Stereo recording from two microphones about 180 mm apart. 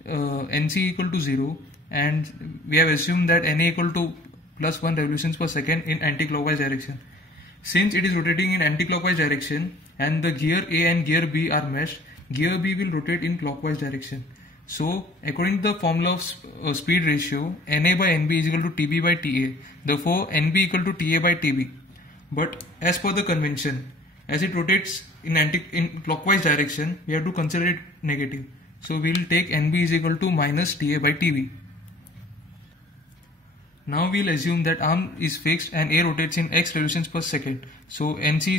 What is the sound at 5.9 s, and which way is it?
A man's voice, 60° left (ahead or behind).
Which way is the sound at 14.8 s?
55° left (ahead or behind).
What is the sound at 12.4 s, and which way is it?
A man's voice, 65° left (ahead or behind).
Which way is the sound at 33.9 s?
55° left (ahead or behind).